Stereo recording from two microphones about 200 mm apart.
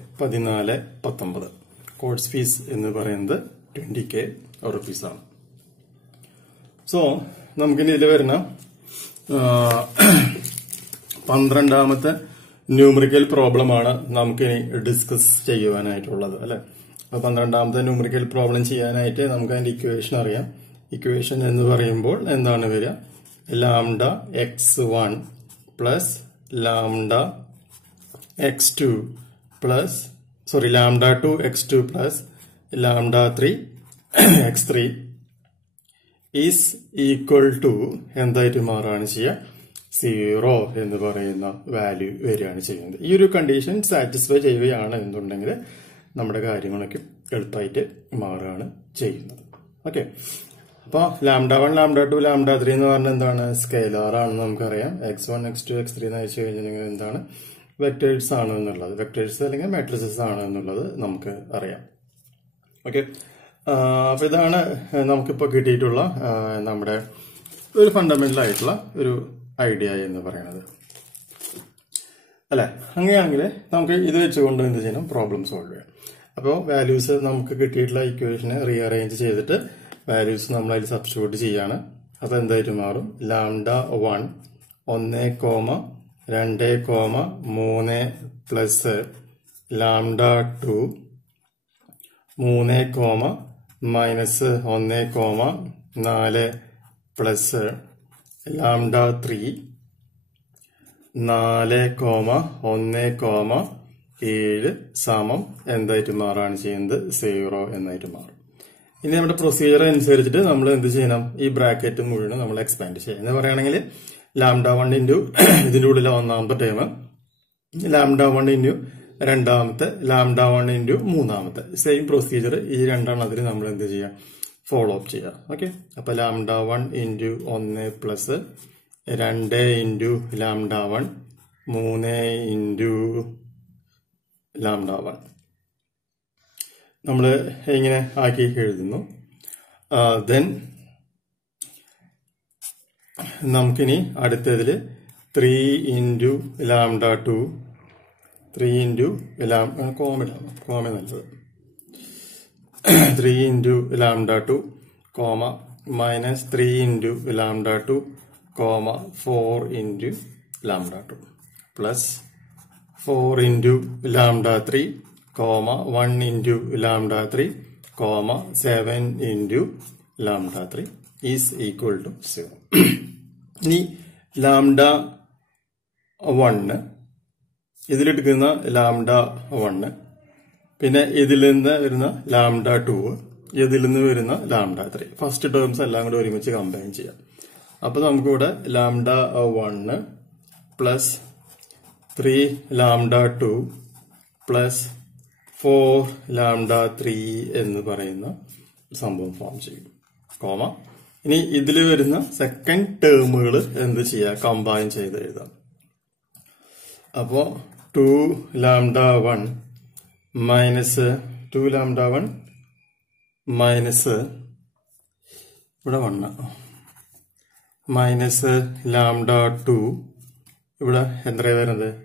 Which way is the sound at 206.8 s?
35° left (ahead or behind).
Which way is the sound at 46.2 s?
40° left (ahead or behind).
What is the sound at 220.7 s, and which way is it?
Speech, 40° left (ahead or behind).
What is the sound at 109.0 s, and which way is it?
Speech, 40° left (ahead or behind).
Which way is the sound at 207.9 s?
40° left (ahead or behind).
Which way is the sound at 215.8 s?
40° left (ahead or behind).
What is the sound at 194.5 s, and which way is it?
Speech, 40° left (ahead or behind).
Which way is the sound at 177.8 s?
35° left (ahead or behind).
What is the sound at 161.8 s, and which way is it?
Speech, 35° left (ahead or behind).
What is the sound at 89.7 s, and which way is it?
Speech, 40° left (ahead or behind).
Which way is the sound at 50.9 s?
35° left (ahead or behind).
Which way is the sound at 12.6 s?
30° left (ahead or behind).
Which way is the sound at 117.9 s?
40° left (ahead or behind).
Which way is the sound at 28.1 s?
40° left (ahead or behind).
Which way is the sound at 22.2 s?
40° left (ahead or behind).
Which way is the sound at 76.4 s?
35° left (ahead or behind).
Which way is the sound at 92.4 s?
40° left (ahead or behind).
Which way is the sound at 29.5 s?
40° left (ahead or behind).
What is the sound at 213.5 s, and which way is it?
Speech, 35° left (ahead or behind).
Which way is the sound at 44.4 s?
35° left (ahead or behind).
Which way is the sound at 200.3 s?
40° left (ahead or behind).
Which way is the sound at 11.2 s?
25° left (ahead or behind).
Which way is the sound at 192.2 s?
35° left (ahead or behind).